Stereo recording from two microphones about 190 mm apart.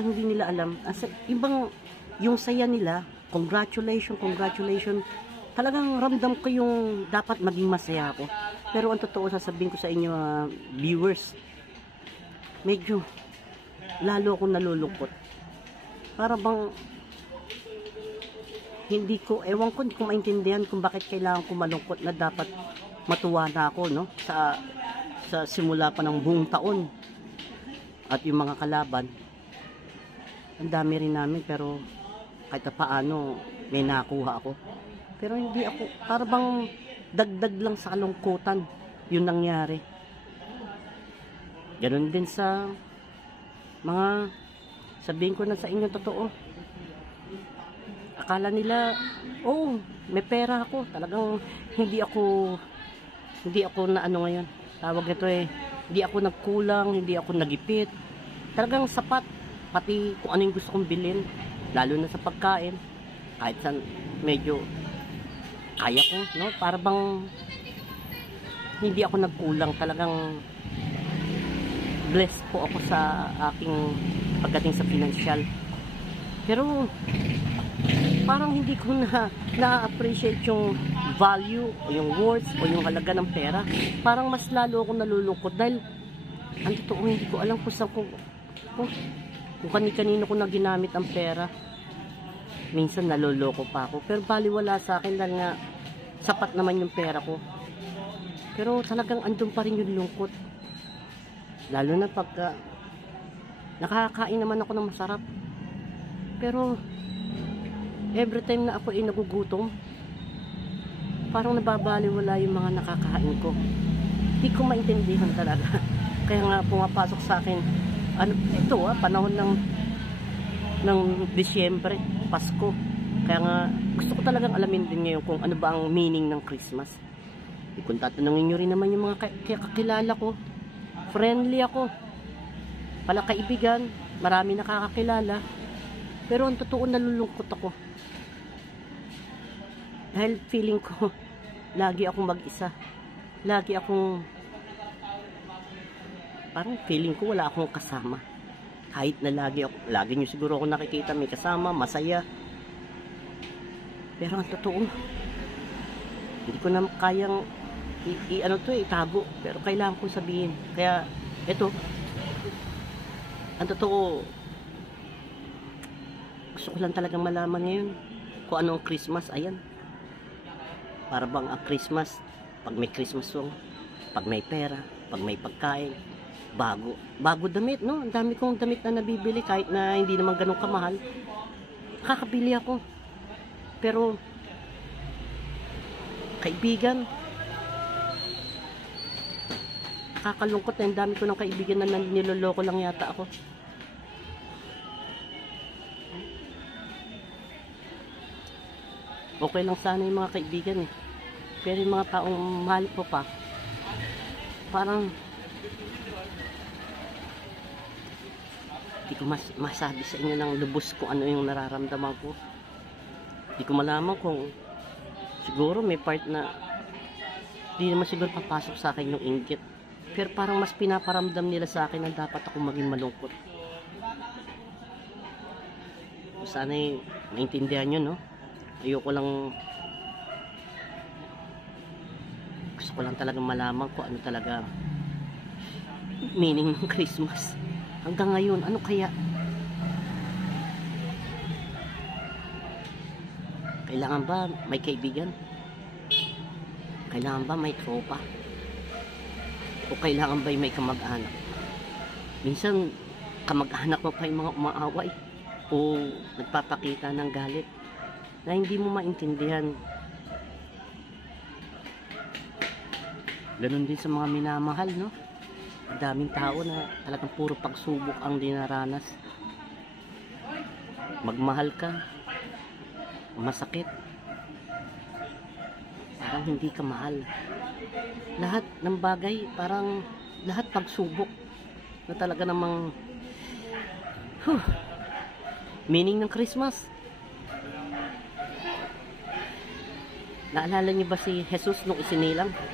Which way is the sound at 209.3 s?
5° right (ahead or behind).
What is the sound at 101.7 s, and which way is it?
Speech, 10° right (ahead or behind).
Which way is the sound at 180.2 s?
5° right (ahead or behind).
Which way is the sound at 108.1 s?
5° right (ahead or behind).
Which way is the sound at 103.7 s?
10° right (ahead or behind).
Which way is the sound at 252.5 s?
5° right (ahead or behind).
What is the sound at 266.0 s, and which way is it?
Speech, 10° right (ahead or behind).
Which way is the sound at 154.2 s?
10° right (ahead or behind).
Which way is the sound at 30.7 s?
15° right (ahead or behind).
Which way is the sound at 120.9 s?
10° right (ahead or behind).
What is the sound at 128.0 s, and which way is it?
Speech, 15° right (ahead or behind).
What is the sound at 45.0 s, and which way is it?
Speech, 10° right (ahead or behind).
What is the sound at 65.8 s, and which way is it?
Speech, 10° right (ahead or behind).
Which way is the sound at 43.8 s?
10° right (ahead or behind).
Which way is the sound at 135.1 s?
10° right (ahead or behind).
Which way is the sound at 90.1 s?
10° right (ahead or behind).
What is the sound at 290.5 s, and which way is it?
Speech, 5° right (ahead or behind).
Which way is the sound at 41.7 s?
10° right (ahead or behind).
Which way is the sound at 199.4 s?
5° right (ahead or behind).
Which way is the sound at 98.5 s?
10° right (ahead or behind).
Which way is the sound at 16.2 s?
10° right (ahead or behind).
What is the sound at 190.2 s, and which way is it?
Speech, 5° right (ahead or behind).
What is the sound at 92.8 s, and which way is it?
Speech, 10° right (ahead or behind).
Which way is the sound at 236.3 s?
5° right (ahead or behind).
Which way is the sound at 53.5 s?
5° right (ahead or behind).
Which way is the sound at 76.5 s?
5° right (ahead or behind).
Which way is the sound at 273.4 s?
5° right (ahead or behind).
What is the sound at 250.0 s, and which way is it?
Speech, 5° right (ahead or behind).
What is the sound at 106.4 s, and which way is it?
Speech, 5° right (ahead or behind).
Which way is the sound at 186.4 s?
5° right (ahead or behind).